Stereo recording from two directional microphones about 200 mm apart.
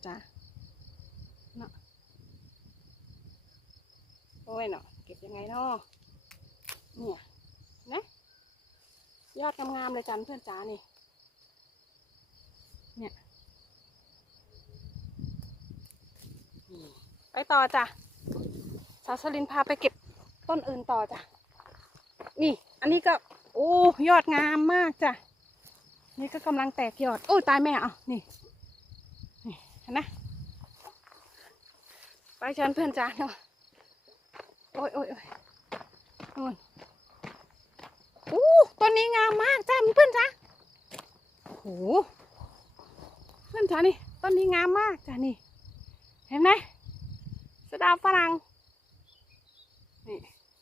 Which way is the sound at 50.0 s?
5° left (ahead or behind).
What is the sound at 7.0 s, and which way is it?
Speech, 25° left (ahead or behind).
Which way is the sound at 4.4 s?
20° left (ahead or behind).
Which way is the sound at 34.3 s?
Centre (ahead or behind).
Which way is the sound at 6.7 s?
Centre (ahead or behind).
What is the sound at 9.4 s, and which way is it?
Speech, 25° left (ahead or behind).